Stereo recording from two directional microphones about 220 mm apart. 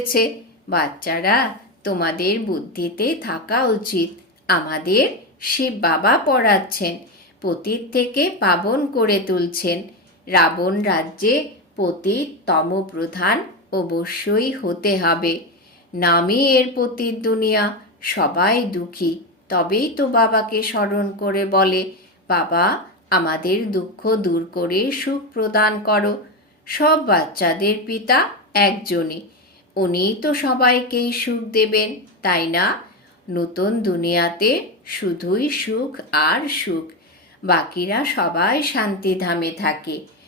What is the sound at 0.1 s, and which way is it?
A woman's voice, 45° left (ahead or behind).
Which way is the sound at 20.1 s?
45° left (ahead or behind).